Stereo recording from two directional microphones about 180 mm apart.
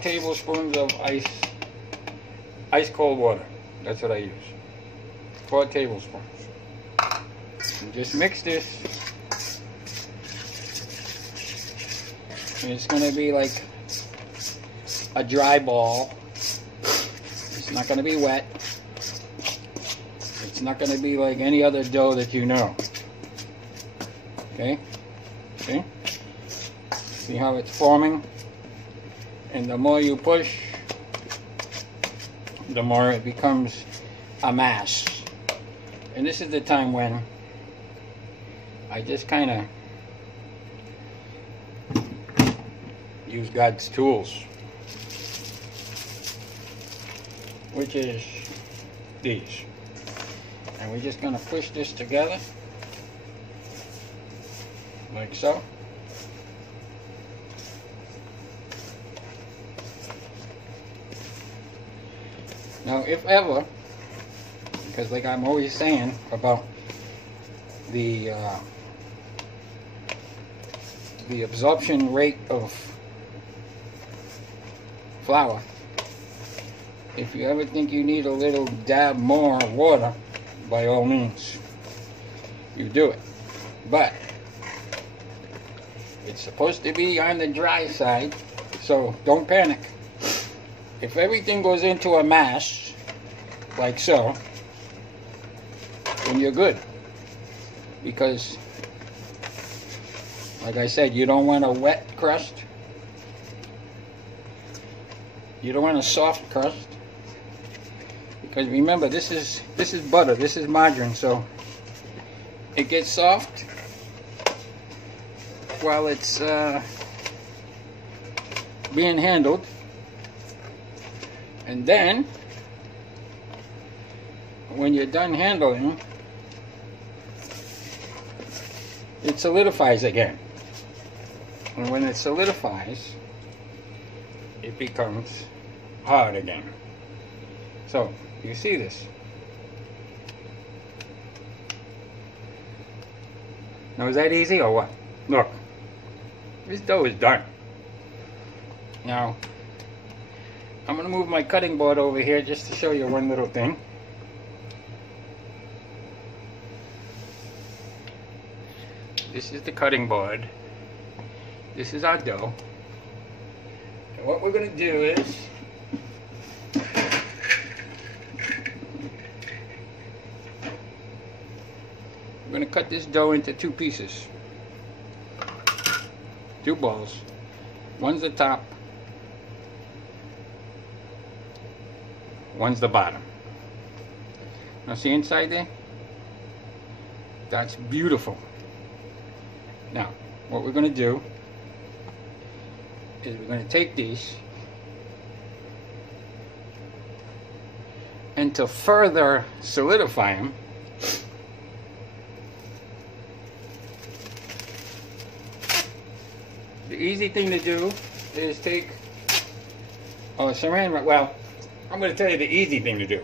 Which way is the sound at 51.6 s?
30° right (ahead or behind).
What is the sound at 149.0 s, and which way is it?
Speech, 5° right (ahead or behind).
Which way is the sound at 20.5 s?
30° right (ahead or behind).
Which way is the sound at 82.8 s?
30° right (ahead or behind).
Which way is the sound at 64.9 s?
20° right (ahead or behind).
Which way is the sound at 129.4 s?
30° right (ahead or behind).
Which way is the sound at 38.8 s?
15° right (ahead or behind).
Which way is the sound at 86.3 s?
25° right (ahead or behind).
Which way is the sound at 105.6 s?
35° right (ahead or behind).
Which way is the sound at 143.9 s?
15° right (ahead or behind).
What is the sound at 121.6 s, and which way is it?
Speech, 35° right (ahead or behind).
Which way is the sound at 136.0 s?
35° right (ahead or behind).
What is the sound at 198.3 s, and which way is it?
Speech, 20° right (ahead or behind).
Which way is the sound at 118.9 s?
25° right (ahead or behind).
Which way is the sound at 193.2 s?
25° right (ahead or behind).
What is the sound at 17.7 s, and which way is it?
A man's voice, 30° right (ahead or behind).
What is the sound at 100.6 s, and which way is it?
A man's voice, 25° right (ahead or behind).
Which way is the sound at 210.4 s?
25° right (ahead or behind).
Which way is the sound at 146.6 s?
10° right (ahead or behind).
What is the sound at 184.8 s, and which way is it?
Speech, 25° right (ahead or behind).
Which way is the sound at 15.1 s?
25° right (ahead or behind).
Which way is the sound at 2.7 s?
10° right (ahead or behind).